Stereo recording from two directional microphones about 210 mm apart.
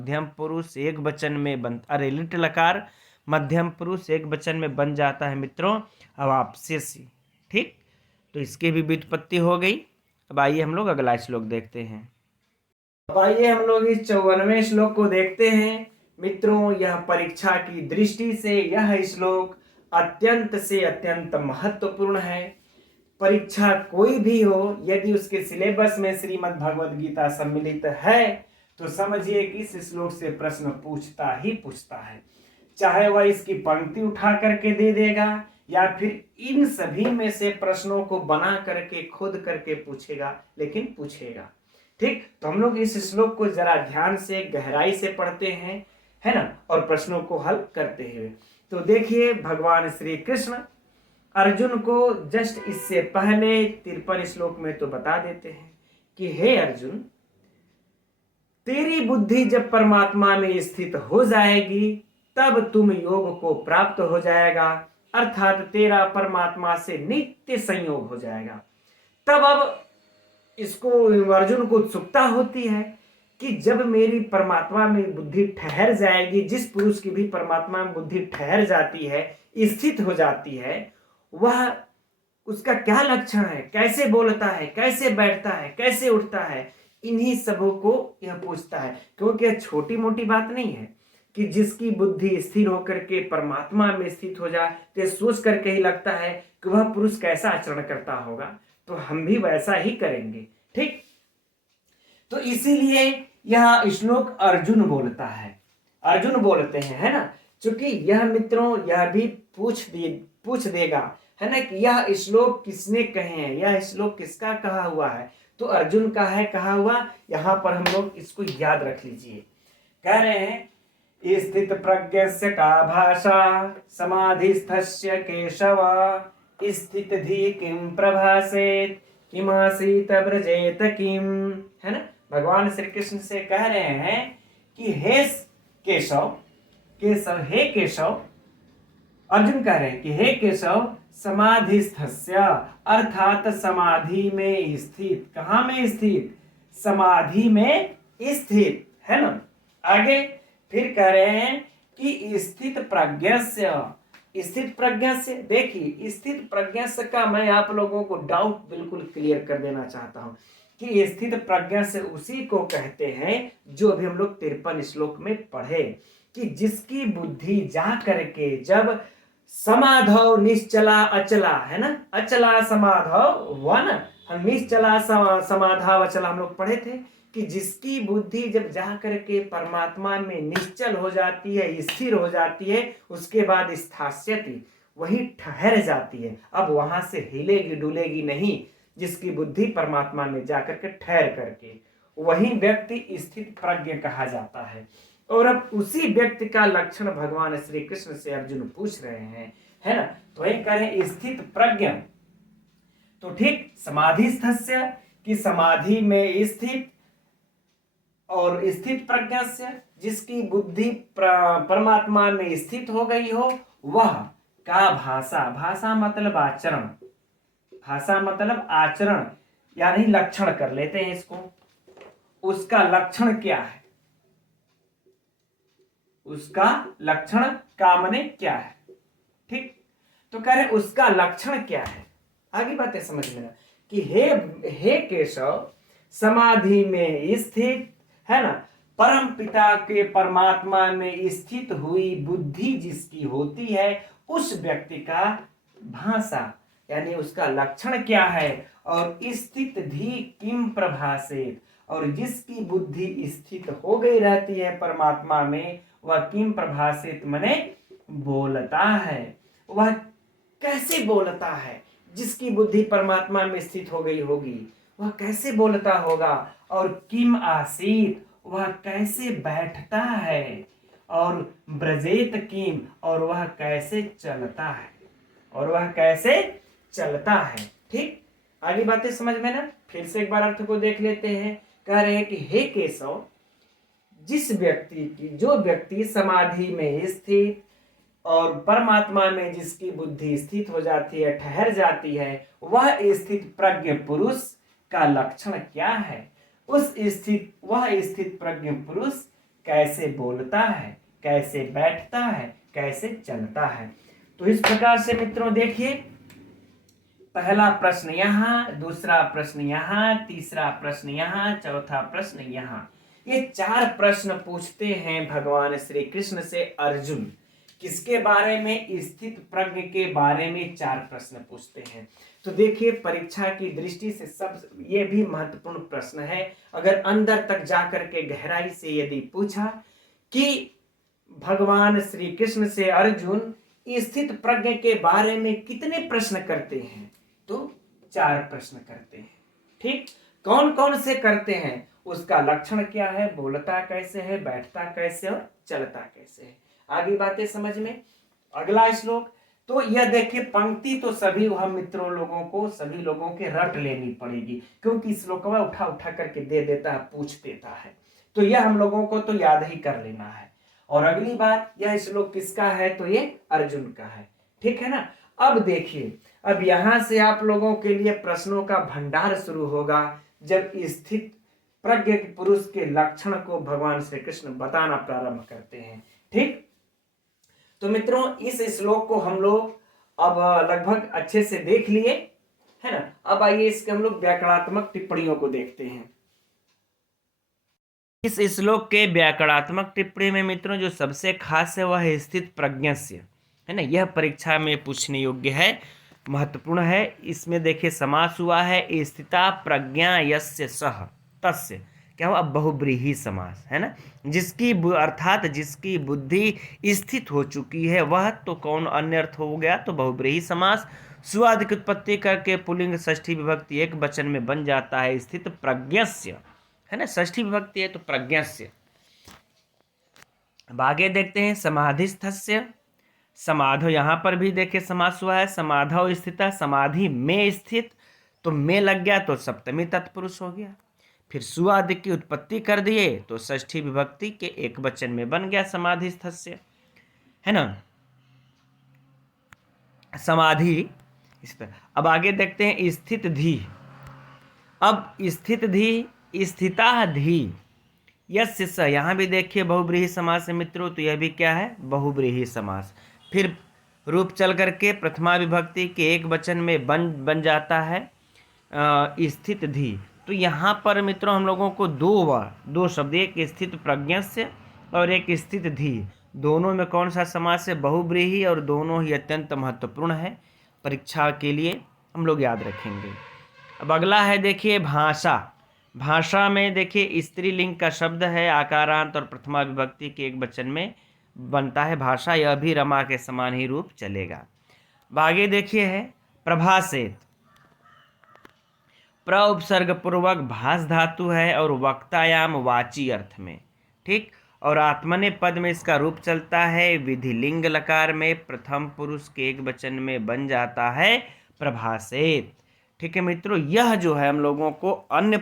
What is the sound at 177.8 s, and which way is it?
Speech, 15° left (ahead or behind).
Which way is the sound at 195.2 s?
20° left (ahead or behind).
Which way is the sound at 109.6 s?
20° left (ahead or behind).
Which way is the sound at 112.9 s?
15° left (ahead or behind).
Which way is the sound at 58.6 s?
10° left (ahead or behind).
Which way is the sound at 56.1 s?
15° left (ahead or behind).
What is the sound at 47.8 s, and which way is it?
Speech, 20° left (ahead or behind).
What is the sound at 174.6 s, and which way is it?
Speech, 15° left (ahead or behind).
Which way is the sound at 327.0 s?
20° left (ahead or behind).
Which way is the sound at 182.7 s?
15° left (ahead or behind).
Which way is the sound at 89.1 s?
15° left (ahead or behind).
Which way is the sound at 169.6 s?
20° left (ahead or behind).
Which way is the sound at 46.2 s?
15° left (ahead or behind).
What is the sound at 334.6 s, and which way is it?
Speech, 20° left (ahead or behind).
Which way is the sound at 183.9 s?
15° left (ahead or behind).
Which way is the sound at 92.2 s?
10° left (ahead or behind).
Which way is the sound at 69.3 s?
10° left (ahead or behind).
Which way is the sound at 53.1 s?
5° left (ahead or behind).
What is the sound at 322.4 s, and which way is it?
Speech, 20° left (ahead or behind).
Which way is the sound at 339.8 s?
20° left (ahead or behind).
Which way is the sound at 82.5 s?
15° left (ahead or behind).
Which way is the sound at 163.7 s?
15° left (ahead or behind).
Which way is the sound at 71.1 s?
15° left (ahead or behind).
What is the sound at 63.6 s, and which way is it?
Speech, 10° left (ahead or behind).